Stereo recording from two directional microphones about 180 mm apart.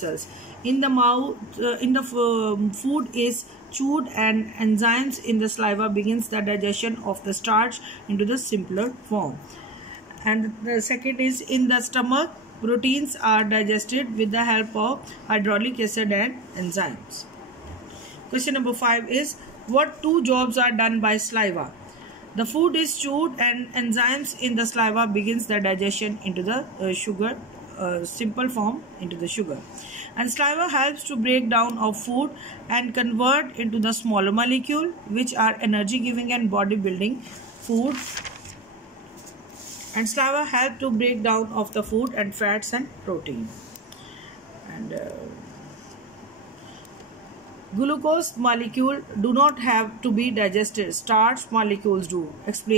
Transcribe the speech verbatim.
cells. In the mouth, uh, in the uh, food is chewed and enzymes in the saliva begins the digestion of the starch into the simpler form. And the second is in the stomach, proteins are digested with the help of hyaluronic acid and enzymes. Question number five is, what two jobs are done by saliva? The food is chewed and enzymes in the saliva begins the digestion into the uh, sugar, uh, simple form into the sugar. And saliva helps to break down of food and convert into the smaller molecule which are energy giving and body building food. And saliva help to break down of the food and fats and protein. And uh, glucose molecule do not have to be digested. Starch molecules do. Explain.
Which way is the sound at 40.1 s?
40° right (ahead or behind).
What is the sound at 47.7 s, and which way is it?
A man's voice, 45° right (ahead or behind).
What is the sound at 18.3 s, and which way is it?
Speech, 45° right (ahead or behind).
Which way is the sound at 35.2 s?
40° right (ahead or behind).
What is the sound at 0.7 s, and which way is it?
Speech, 40° right (ahead or behind).